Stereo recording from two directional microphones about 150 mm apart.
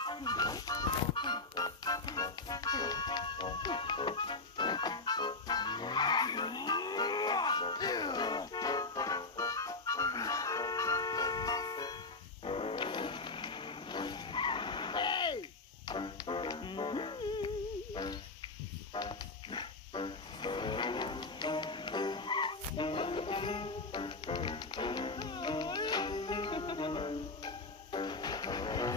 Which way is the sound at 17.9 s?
30° left (ahead or behind).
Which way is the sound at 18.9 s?
30° left (ahead or behind).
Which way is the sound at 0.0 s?
30° left (ahead or behind).